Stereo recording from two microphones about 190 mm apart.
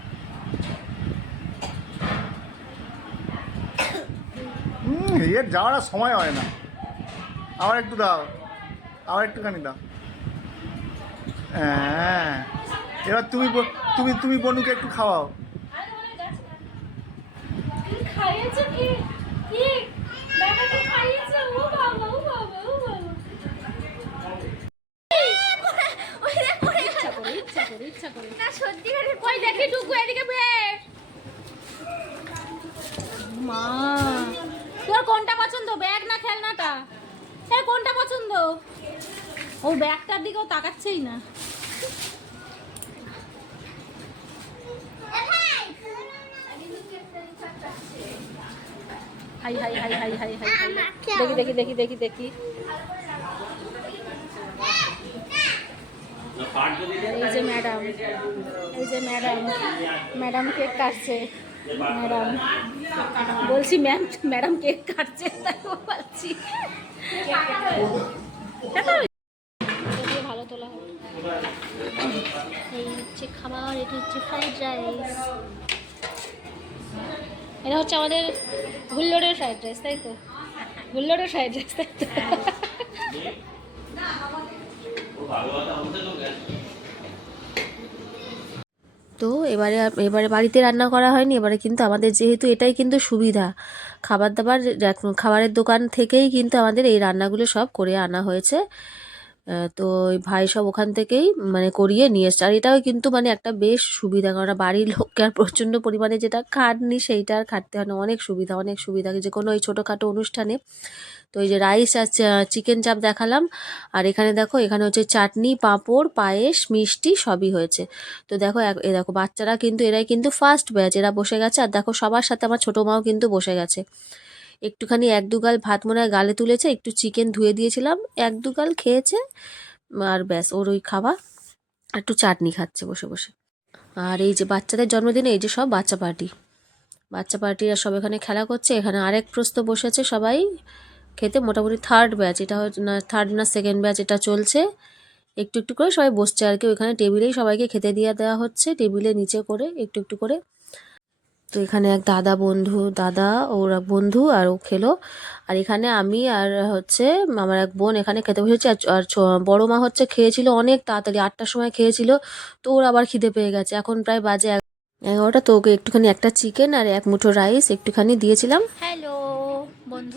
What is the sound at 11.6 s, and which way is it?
Speech, 10° right (ahead or behind).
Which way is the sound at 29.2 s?
Centre (ahead or behind).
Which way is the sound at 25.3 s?
70° right (ahead or behind).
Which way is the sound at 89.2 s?
Centre (ahead or behind).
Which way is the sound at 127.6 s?
Centre (ahead or behind).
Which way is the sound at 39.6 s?
20° left (ahead or behind).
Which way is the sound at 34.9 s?
10° left (ahead or behind).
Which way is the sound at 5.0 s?
15° right (ahead or behind).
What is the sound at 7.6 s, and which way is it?
Speech, 10° right (ahead or behind).